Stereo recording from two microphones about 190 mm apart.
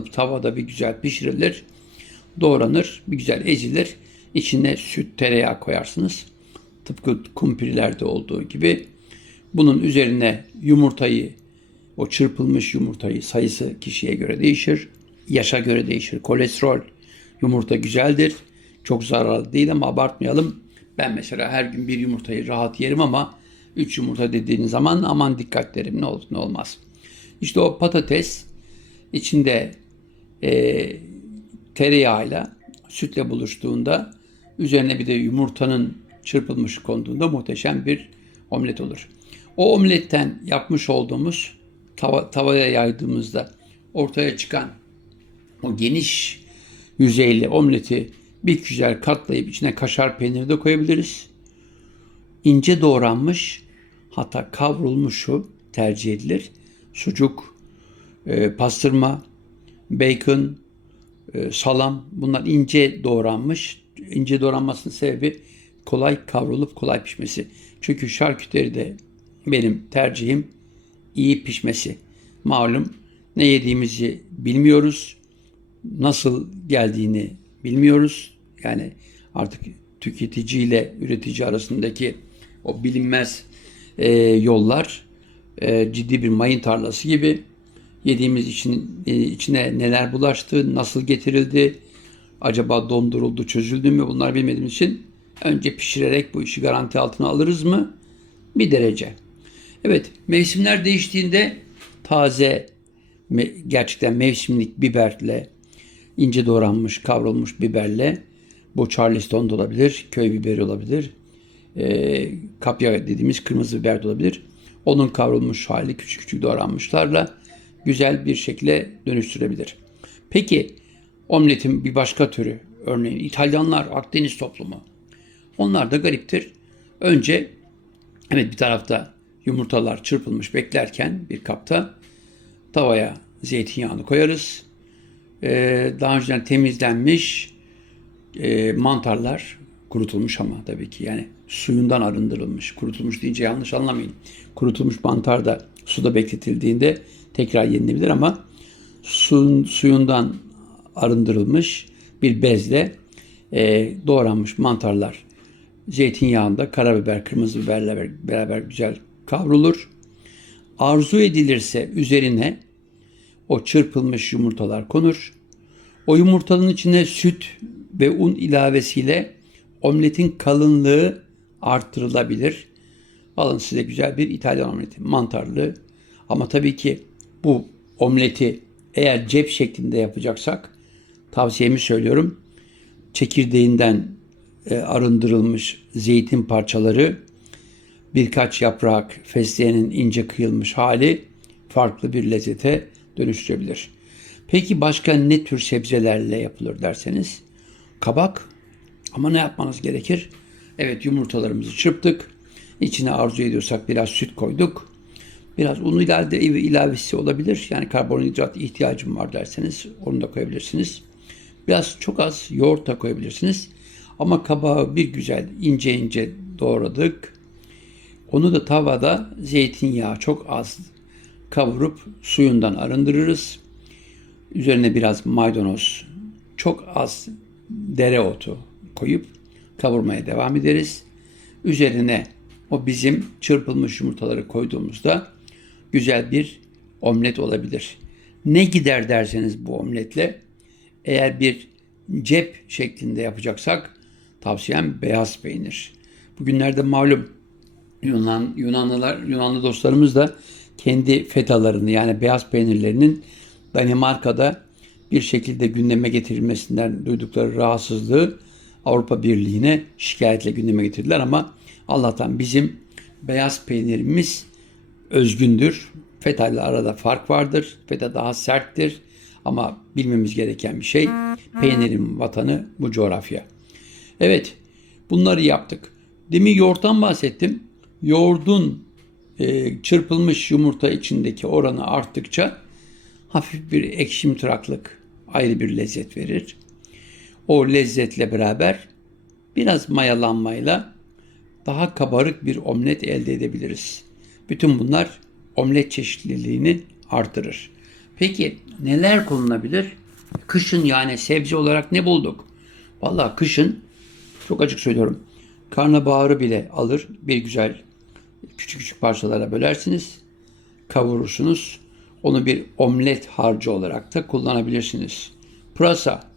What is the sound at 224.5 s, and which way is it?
Speech, 35° left (ahead or behind).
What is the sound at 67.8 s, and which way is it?
Speech, 35° left (ahead or behind).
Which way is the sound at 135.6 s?
40° left (ahead or behind).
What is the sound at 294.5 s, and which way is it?
Speech, 35° left (ahead or behind).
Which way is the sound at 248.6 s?
50° left (ahead or behind).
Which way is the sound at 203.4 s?
35° left (ahead or behind).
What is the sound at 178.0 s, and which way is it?
Speech, 30° left (ahead or behind).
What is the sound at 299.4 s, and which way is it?
Speech, 10° left (ahead or behind).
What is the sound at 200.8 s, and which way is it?
Speech, 45° left (ahead or behind).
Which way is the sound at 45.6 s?
50° left (ahead or behind).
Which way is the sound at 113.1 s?
35° left (ahead or behind).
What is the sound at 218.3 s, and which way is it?
Speech, 35° left (ahead or behind).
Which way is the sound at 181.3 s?
35° left (ahead or behind).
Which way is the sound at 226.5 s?
35° left (ahead or behind).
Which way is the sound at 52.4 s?
35° left (ahead or behind).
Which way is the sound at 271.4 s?
35° left (ahead or behind).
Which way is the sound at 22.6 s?
40° left (ahead or behind).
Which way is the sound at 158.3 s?
40° left (ahead or behind).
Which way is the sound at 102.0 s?
35° left (ahead or behind).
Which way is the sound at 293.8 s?
40° left (ahead or behind).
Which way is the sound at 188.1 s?
35° left (ahead or behind).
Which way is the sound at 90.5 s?
35° left (ahead or behind).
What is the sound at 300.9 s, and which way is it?
Speech, 40° left (ahead or behind).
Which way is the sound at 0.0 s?
35° left (ahead or behind).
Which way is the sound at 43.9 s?
45° left (ahead or behind).